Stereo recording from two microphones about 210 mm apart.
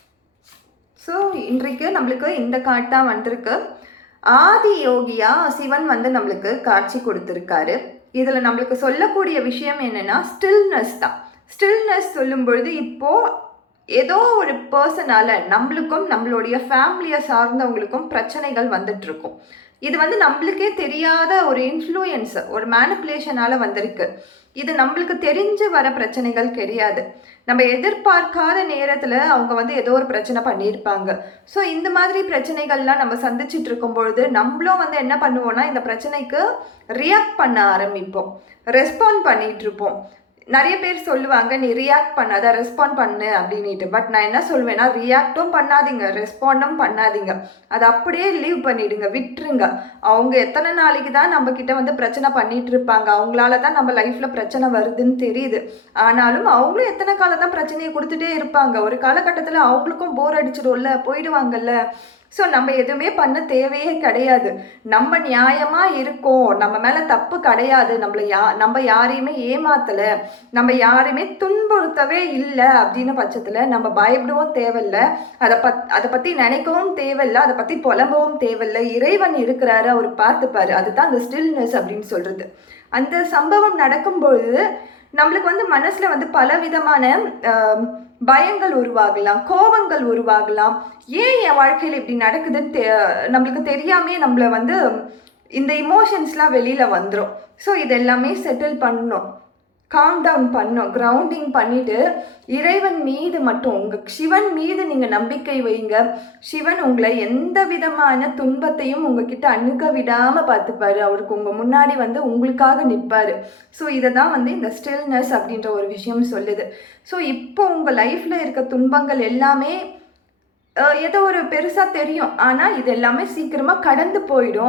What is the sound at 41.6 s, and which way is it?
A woman's voice, 20° right (ahead or behind).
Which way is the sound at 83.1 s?
20° right (ahead or behind).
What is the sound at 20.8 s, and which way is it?
A woman's voice, 20° right (ahead or behind).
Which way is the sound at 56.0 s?
20° right (ahead or behind).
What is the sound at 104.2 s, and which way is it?
A woman's voice, 15° right (ahead or behind).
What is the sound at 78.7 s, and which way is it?
A woman's voice, 15° right (ahead or behind).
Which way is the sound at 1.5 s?
15° right (ahead or behind).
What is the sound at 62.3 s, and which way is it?
A woman's voice, 15° right (ahead or behind).